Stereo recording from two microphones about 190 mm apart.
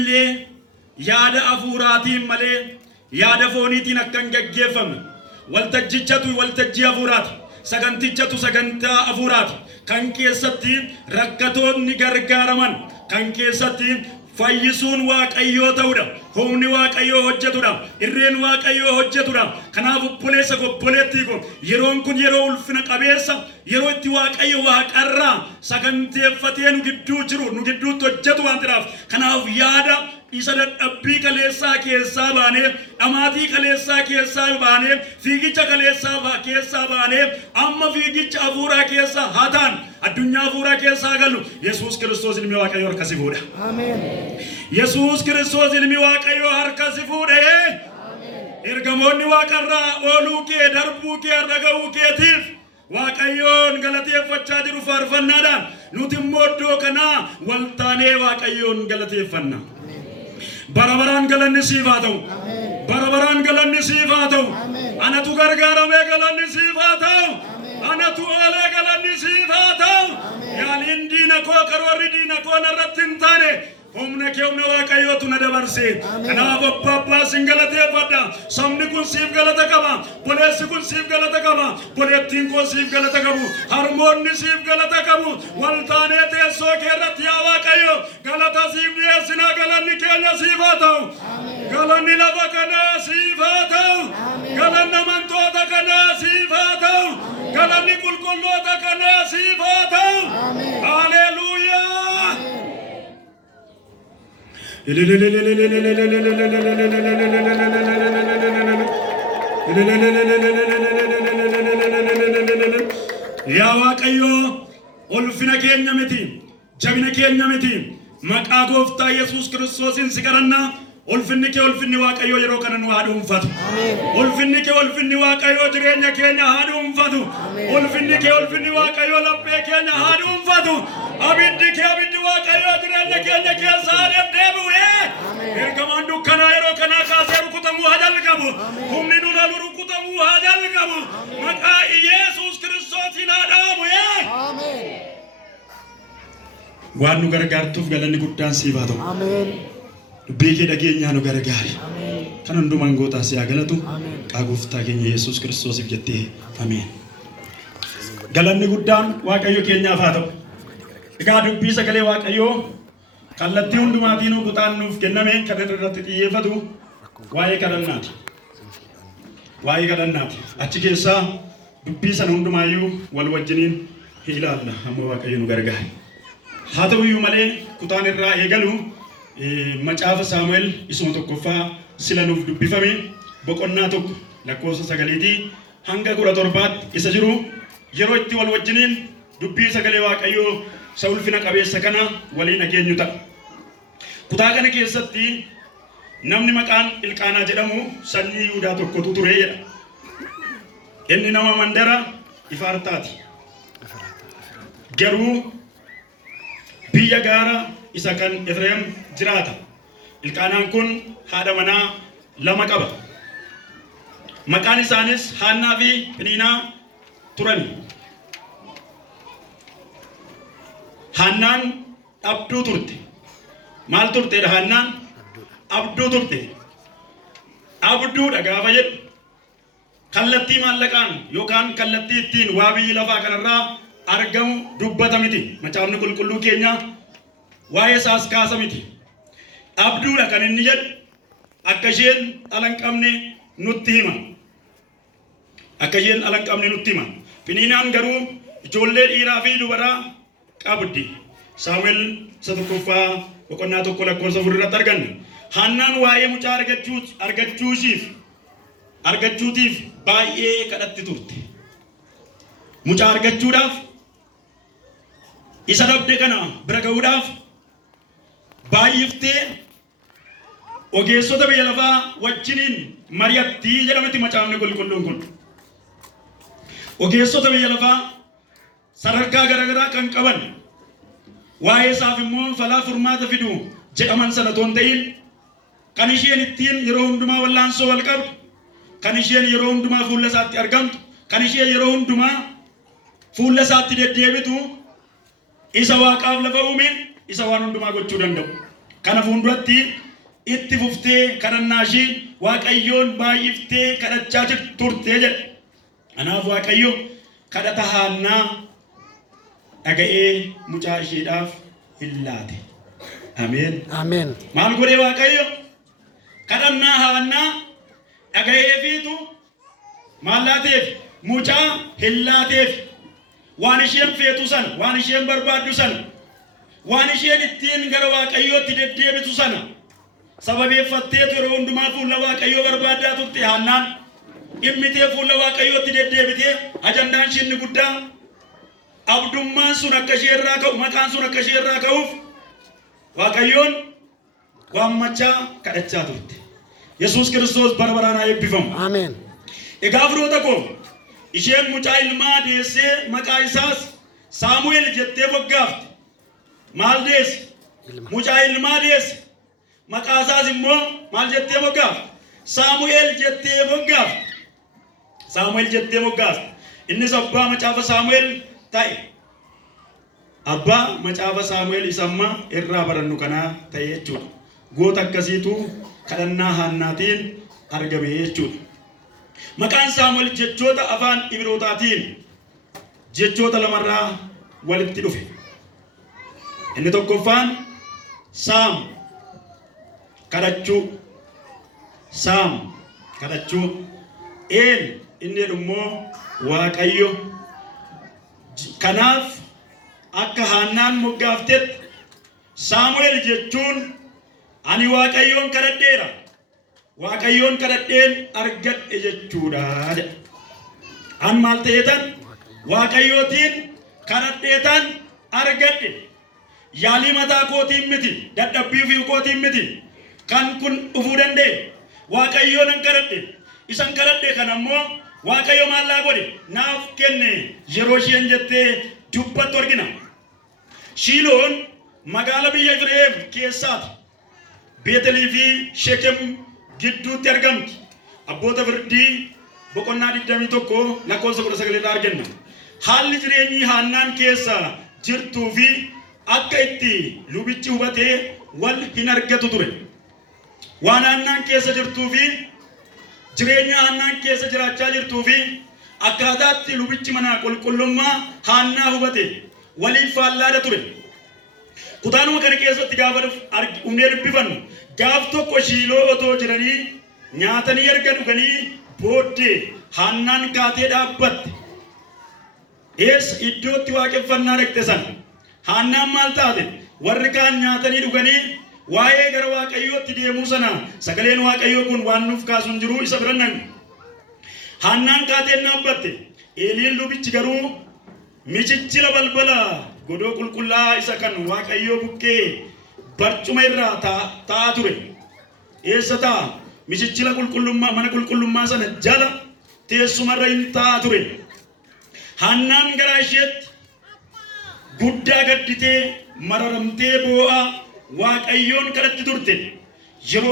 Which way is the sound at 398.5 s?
70° right (ahead or behind).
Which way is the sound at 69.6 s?
65° right (ahead or behind).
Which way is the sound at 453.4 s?
65° right (ahead or behind).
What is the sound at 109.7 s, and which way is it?
A man's voice, 70° right (ahead or behind).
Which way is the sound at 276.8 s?
70° right (ahead or behind).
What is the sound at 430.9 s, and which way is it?
A man's voice, 70° right (ahead or behind).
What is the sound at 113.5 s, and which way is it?
A man's voice, 70° right (ahead or behind).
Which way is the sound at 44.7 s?
65° right (ahead or behind).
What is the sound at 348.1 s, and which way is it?
A man's voice, 70° right (ahead or behind).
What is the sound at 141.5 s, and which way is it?
A man's voice, 75° right (ahead or behind).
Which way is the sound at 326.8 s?
65° right (ahead or behind).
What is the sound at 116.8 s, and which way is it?
A man's voice, 70° right (ahead or behind).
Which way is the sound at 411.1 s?
70° right (ahead or behind).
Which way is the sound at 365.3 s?
65° right (ahead or behind).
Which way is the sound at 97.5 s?
70° right (ahead or behind).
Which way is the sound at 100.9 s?
65° right (ahead or behind).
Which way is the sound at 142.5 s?
70° right (ahead or behind).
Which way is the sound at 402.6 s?
70° right (ahead or behind).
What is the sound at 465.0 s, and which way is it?
A man's voice, 70° right (ahead or behind).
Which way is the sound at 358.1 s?
65° right (ahead or behind).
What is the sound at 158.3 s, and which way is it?
A man's voice, 10° right (ahead or behind).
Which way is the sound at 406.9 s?
70° right (ahead or behind).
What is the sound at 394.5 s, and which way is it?
A man's voice, 70° right (ahead or behind).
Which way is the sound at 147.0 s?
85° right.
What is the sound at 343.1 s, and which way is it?
A man's voice, 70° right (ahead or behind).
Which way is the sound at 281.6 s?
70° right (ahead or behind).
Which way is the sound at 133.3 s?
70° right (ahead or behind).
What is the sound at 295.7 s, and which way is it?
A man's voice, 70° right (ahead or behind).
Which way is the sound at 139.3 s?
75° right (ahead or behind).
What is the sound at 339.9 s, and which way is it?
A man's voice, 70° right (ahead or behind).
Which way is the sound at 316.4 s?
65° right (ahead or behind).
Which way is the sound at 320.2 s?
65° right (ahead or behind).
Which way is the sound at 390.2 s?
70° right (ahead or behind).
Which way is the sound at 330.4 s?
65° right (ahead or behind).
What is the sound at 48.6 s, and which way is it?
A man's voice, 70° right (ahead or behind).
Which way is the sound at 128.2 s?
65° right (ahead or behind).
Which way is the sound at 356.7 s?
70° right (ahead or behind).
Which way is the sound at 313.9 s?
10° left (ahead or behind).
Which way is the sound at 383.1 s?
70° right (ahead or behind).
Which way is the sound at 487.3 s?
70° right (ahead or behind).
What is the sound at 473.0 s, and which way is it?
A man's voice, 70° right (ahead or behind).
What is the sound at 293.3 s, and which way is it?
A man's voice, 70° right (ahead or behind).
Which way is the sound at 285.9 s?
70° right (ahead or behind).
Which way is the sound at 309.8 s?
70° right (ahead or behind).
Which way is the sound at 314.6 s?
70° right (ahead or behind).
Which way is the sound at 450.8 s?
65° right (ahead or behind).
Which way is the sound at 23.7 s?
70° right (ahead or behind).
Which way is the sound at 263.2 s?
70° right (ahead or behind).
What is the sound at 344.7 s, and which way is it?
A man's voice, 70° right (ahead or behind).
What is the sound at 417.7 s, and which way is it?
A man's voice, 65° right (ahead or behind).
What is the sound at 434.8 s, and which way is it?
A man's voice, 70° right (ahead or behind).